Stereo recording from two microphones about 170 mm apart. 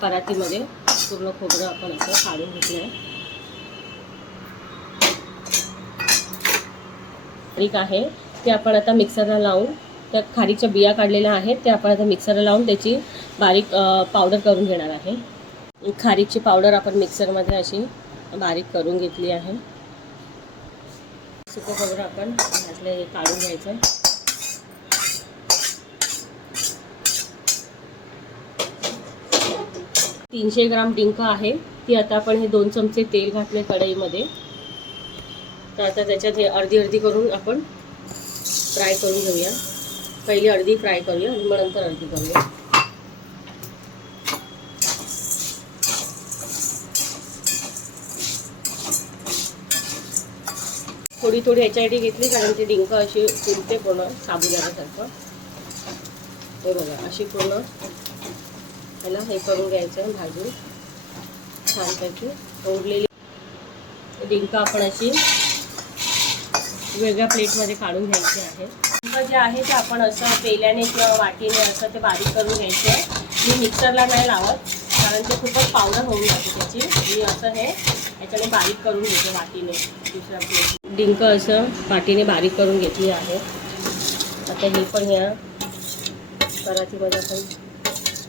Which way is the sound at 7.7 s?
30° left (ahead or behind).